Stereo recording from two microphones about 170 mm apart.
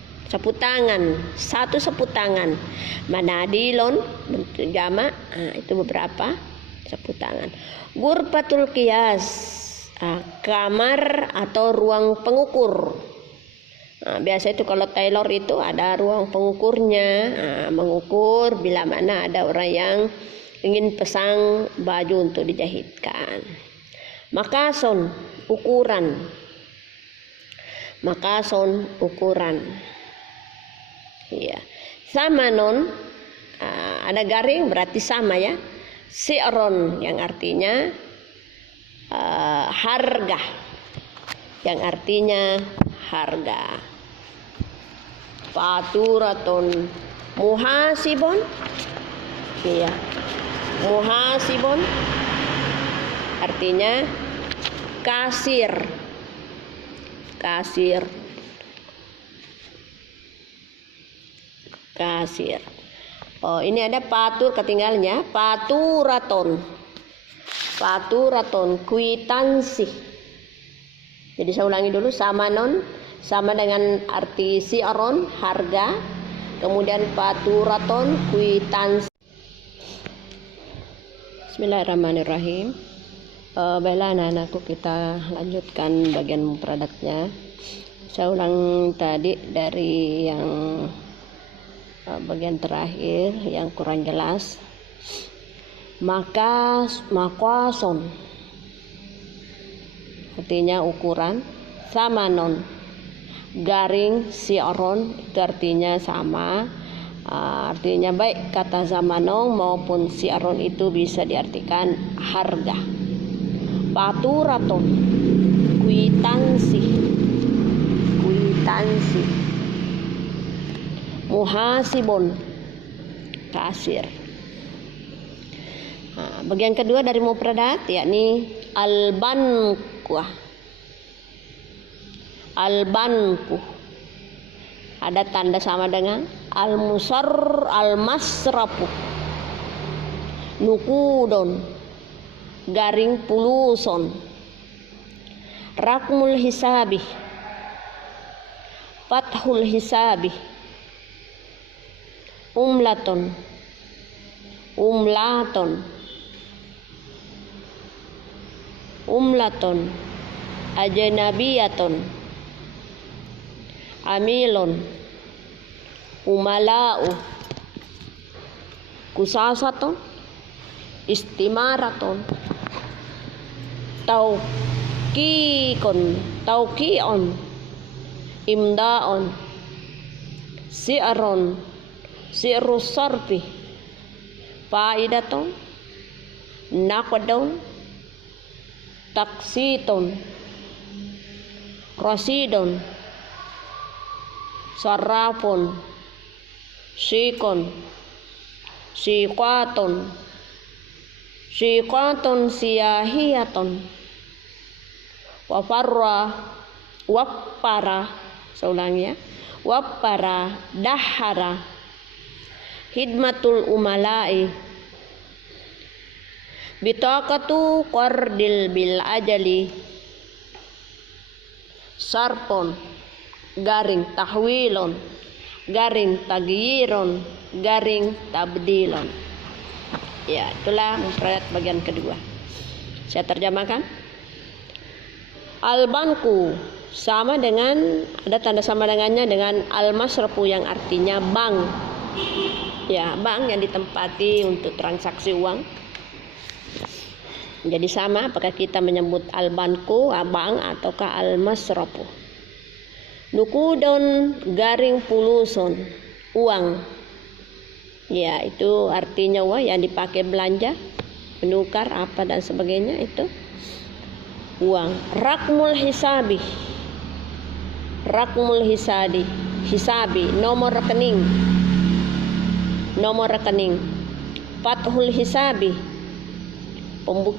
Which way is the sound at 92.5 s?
35° right (ahead or behind).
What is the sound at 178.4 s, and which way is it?
Speech, 30° right (ahead or behind).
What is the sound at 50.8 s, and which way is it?
A woman's voice, 40° right (ahead or behind).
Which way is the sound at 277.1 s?
30° right (ahead or behind).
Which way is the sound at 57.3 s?
40° right (ahead or behind).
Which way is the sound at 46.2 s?
45° right (ahead or behind).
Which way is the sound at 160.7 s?
40° right (ahead or behind).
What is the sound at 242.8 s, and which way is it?
A woman's voice, 35° right (ahead or behind).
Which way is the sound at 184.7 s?
35° right (ahead or behind).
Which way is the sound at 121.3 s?
35° right (ahead or behind).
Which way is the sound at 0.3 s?
45° right (ahead or behind).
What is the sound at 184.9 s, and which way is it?
A woman's voice, 35° right (ahead or behind).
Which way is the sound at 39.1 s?
45° right (ahead or behind).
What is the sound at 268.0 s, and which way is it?
A woman's voice, 35° right (ahead or behind).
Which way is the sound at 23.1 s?
45° right (ahead or behind).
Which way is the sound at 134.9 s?
40° right (ahead or behind).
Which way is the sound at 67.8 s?
30° right (ahead or behind).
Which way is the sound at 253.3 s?
30° right (ahead or behind).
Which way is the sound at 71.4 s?
25° right (ahead or behind).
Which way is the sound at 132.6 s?
40° right (ahead or behind).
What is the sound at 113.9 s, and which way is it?
Speech, 40° right (ahead or behind).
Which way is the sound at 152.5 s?
30° right (ahead or behind).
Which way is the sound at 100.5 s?
35° right (ahead or behind).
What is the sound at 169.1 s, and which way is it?
Speech, 35° right (ahead or behind).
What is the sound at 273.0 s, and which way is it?
A woman's voice, 30° right (ahead or behind).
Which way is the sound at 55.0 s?
45° right (ahead or behind).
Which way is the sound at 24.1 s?
45° right (ahead or behind).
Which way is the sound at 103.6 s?
35° right (ahead or behind).